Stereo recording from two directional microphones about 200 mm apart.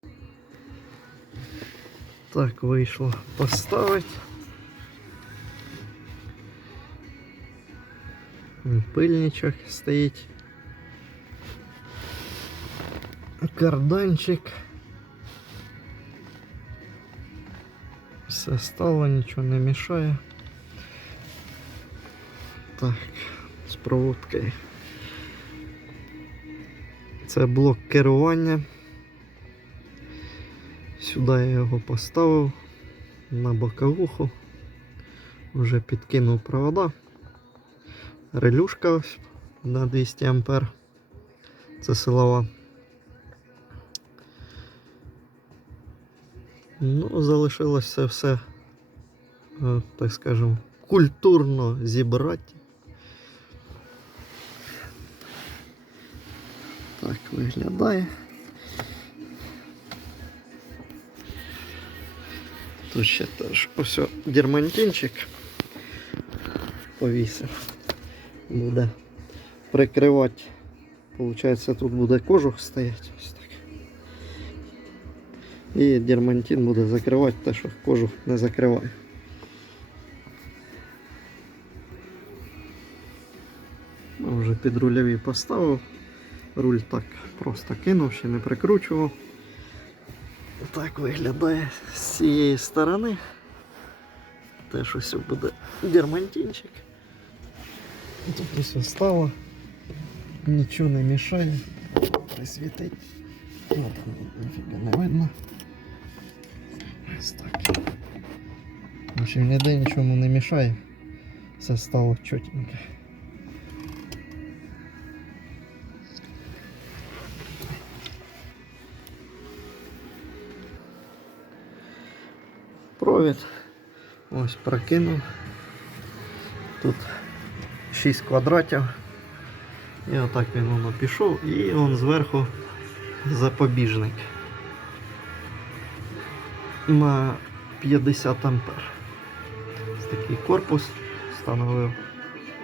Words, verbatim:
Так, вийшло поставити. Пильничок стоїть. Карданчик. Все стало, нічого не мішає. Так, з проводкою. Це блок керування. Сюди я його поставив на боковуху. Вже підкинув провода. Релюшка ось на двісті ампер. Це силова. Ну, залишилося все, так скажемо, культурно зібрати. Так виглядає. Тут ще теж ось дермантинчик повісив. Буде прикривати. Получається, тут буде кожух стояти. Ось так. І дермантин буде закривати те, що кожух не закриває. Вже під рульові поставив. Руль так просто кинув, ще не прикручував. Так виглядає з цієї сторони. Теж ось буде дермантинчик. Тут все стало. Нічого не мішає. Присвітить. Ну, ніфіга не видно. Ось так. В общем, ніде нічому не мішає. Все стало чотенько. Провід. Ось прокинув. Тут шість квадратів. І отак він воно пішов. І он зверху запобіжник на п'ятдесят ампер. Ось такий корпус встановив.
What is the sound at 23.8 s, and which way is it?
Speech, 10° left (ahead or behind).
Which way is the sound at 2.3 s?
5° left (ahead or behind).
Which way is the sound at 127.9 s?
10° left (ahead or behind).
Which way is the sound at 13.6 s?
15° left (ahead or behind).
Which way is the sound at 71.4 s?
35° left (ahead or behind).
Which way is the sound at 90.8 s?
5° left (ahead or behind).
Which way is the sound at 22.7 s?
15° left (ahead or behind).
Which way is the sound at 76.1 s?
25° left (ahead or behind).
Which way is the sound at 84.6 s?
25° left (ahead or behind).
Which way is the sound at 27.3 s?
15° left (ahead or behind).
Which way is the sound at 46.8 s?
15° left (ahead or behind).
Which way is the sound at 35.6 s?
20° left (ahead or behind).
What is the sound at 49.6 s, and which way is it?
Speech, 15° left (ahead or behind).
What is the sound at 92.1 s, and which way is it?
Speech, 25° left (ahead or behind).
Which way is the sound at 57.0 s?
20° left (ahead or behind).